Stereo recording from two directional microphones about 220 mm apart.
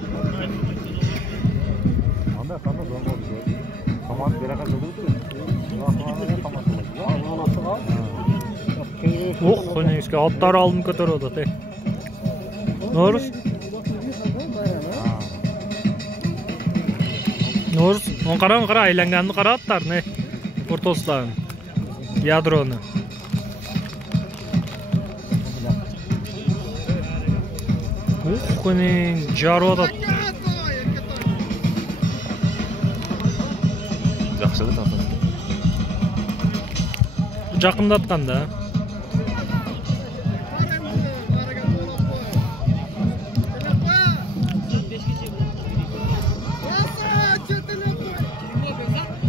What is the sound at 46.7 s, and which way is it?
Music, 60° left (ahead or behind).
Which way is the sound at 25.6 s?
35° left (ahead or behind).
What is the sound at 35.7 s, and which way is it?
Music, 30° left (ahead or behind).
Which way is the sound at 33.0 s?
35° left (ahead or behind).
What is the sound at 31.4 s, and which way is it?
Music, 40° left (ahead or behind).